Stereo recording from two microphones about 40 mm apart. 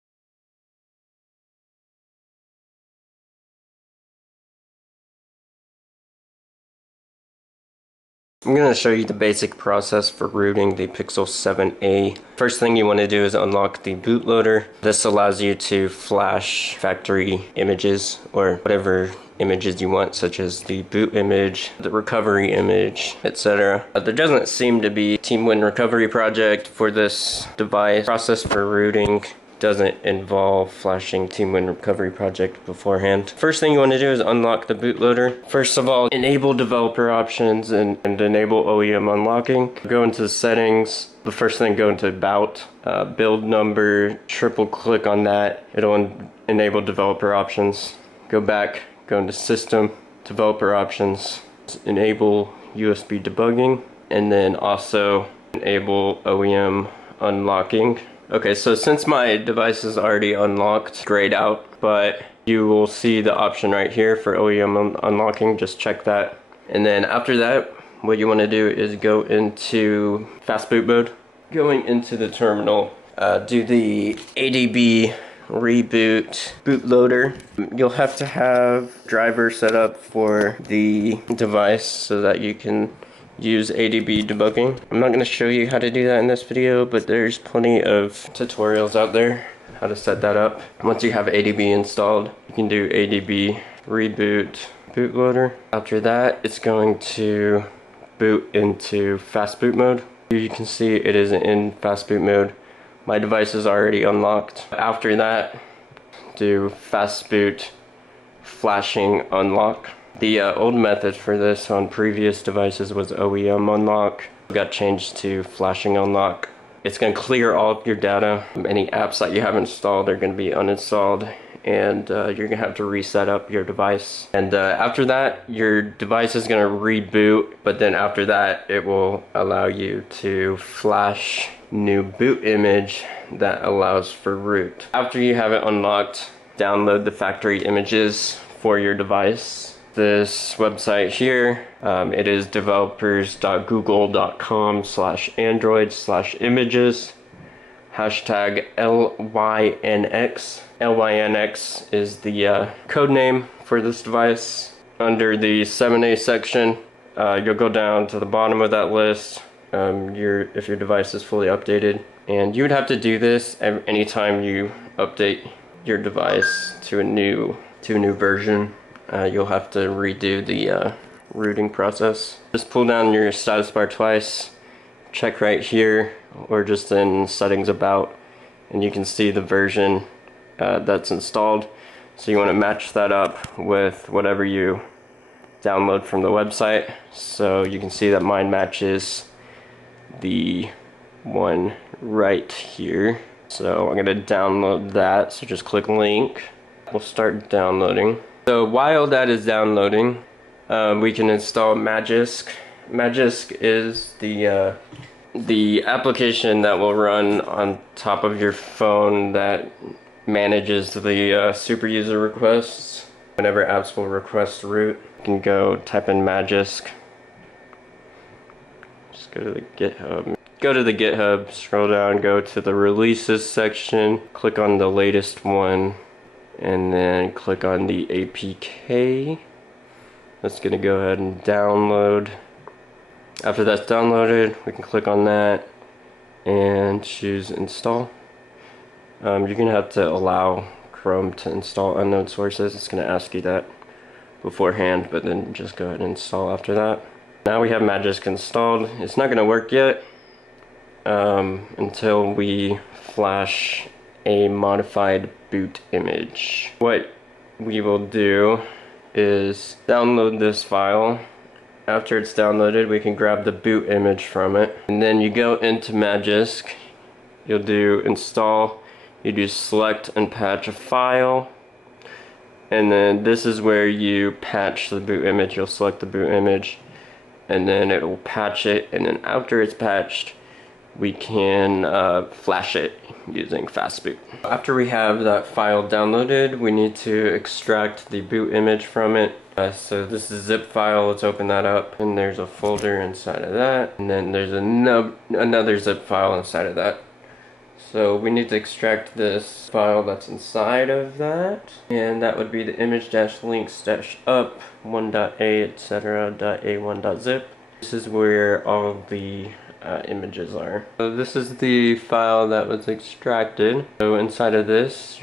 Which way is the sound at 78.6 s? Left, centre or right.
Centre.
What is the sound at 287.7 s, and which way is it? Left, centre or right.
Speech, centre.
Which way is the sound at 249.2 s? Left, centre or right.
Centre.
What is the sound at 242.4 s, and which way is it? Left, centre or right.
Speech, left.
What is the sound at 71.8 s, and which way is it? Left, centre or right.
Speech, left.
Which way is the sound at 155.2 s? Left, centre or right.
Centre.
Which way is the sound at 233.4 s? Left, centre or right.
Centre.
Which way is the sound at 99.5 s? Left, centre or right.
Centre.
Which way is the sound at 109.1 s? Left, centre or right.
Centre.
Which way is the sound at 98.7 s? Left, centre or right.
Left.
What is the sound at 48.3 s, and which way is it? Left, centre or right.
Speech, centre.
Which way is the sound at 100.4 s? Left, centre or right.
Left.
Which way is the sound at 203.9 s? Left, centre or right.
Left.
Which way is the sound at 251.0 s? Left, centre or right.
Centre.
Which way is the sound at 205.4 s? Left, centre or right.
Centre.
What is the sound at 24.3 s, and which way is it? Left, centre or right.
Speech, left.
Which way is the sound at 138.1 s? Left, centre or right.
Left.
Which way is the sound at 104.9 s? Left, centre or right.
Left.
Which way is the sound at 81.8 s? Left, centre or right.
Centre.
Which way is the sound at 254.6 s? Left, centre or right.
Centre.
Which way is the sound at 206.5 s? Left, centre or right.
Centre.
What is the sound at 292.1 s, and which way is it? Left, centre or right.
Speech, centre.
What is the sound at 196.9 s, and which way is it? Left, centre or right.
Speech, left.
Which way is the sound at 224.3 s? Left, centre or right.
Centre.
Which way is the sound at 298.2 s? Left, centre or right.
Left.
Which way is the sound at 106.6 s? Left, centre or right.
Centre.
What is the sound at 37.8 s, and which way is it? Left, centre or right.
Speech, centre.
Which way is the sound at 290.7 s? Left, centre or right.
Left.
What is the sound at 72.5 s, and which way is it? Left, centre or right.
Speech, left.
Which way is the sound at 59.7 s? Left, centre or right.
Centre.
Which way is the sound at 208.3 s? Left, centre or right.
Centre.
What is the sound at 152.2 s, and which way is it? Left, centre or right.
Speech, centre.